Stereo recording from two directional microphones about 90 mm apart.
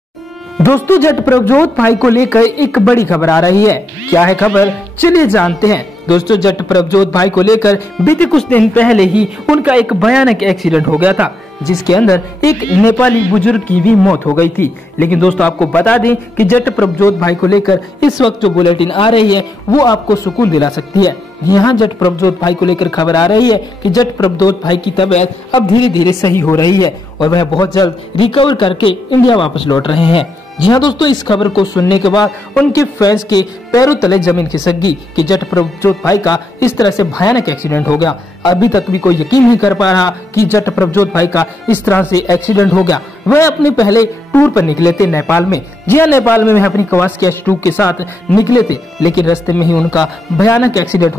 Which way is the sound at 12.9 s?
15° left (ahead or behind).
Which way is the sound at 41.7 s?
25° left (ahead or behind).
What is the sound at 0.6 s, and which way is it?
A man's voice, 25° left (ahead or behind).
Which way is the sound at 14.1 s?
30° left (ahead or behind).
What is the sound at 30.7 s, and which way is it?
Speech, 55° left (ahead or behind).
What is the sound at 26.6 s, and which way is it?
Speech, 45° left (ahead or behind).